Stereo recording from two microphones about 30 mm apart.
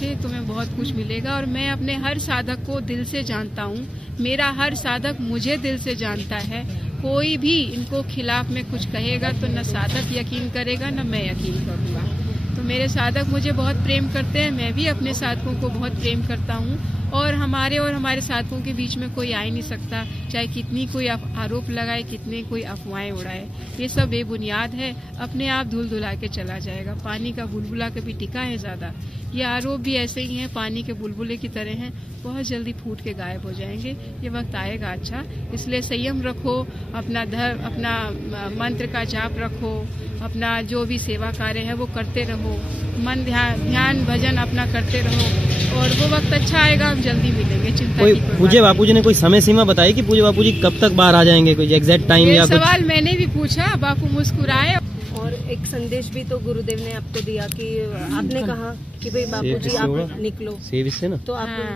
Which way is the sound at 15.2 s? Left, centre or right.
Centre.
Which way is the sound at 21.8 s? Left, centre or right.
Centre.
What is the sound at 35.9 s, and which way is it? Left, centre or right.
Speech, left.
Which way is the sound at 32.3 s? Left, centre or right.
Left.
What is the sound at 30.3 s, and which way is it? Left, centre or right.
Speech, left.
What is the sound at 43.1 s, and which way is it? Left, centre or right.
Speech, centre.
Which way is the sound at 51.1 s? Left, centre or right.
Right.